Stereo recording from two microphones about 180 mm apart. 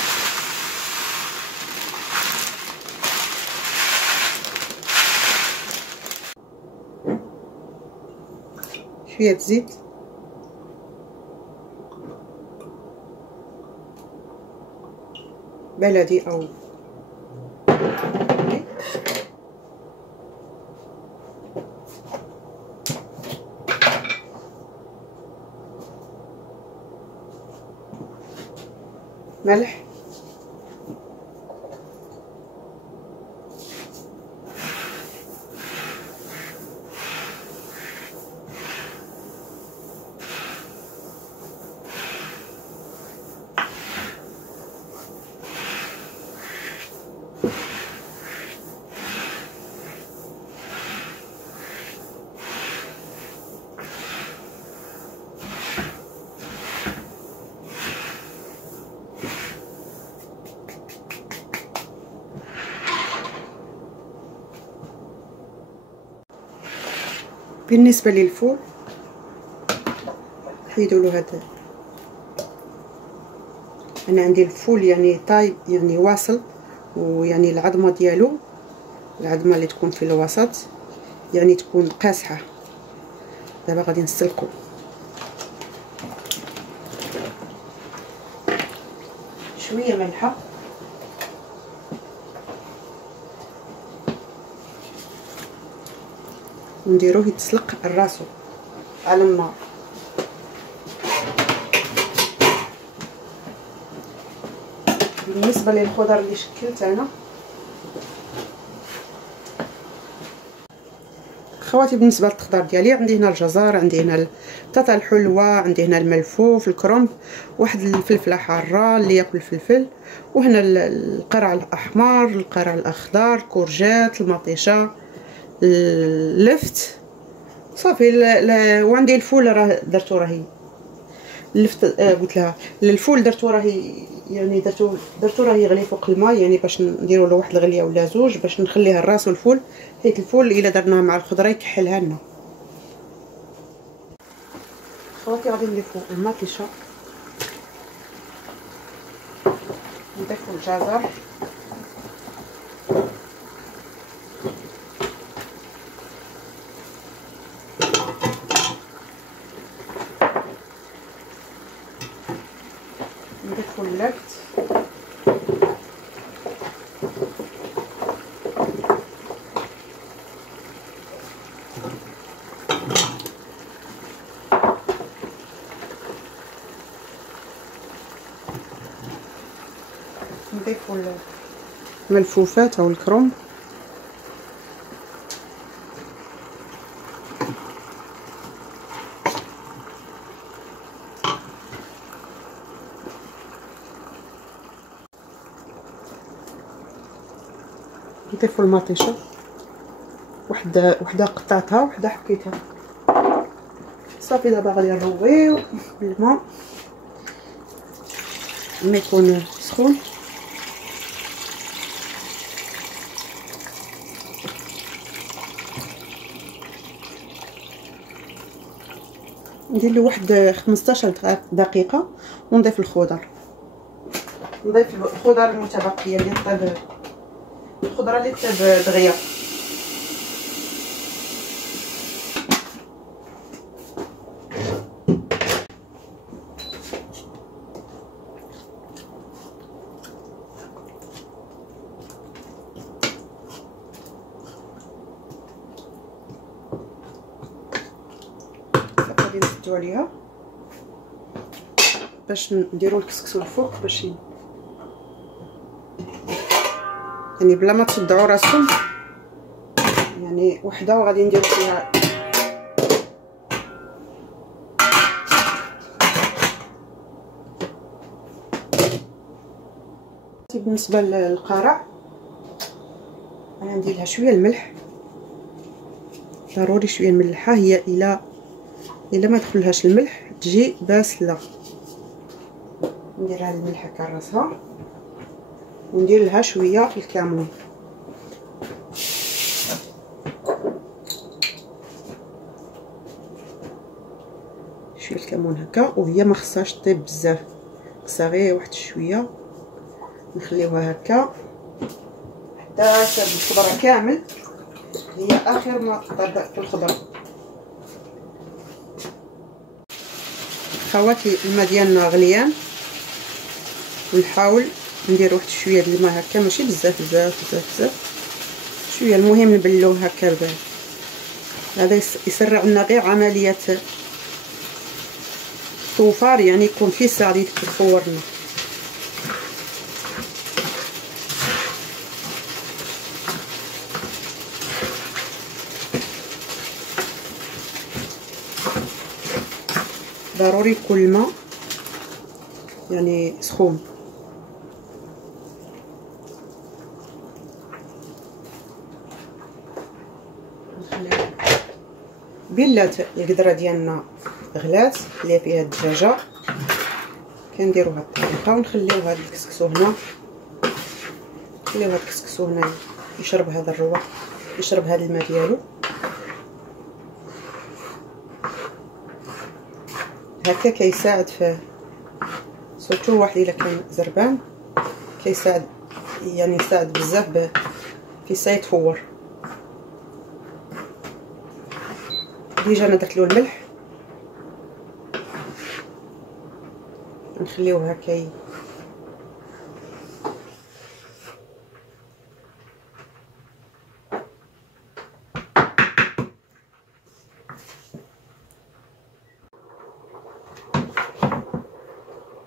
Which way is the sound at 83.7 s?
60° right (ahead or behind).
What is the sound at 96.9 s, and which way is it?
Speech, 55° right (ahead or behind).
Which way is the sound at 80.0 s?
60° right (ahead or behind).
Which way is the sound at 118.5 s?
55° right (ahead or behind).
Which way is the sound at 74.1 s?
65° right (ahead or behind).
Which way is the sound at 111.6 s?
25° right (ahead or behind).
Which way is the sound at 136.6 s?
65° right (ahead or behind).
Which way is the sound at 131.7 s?
55° right (ahead or behind).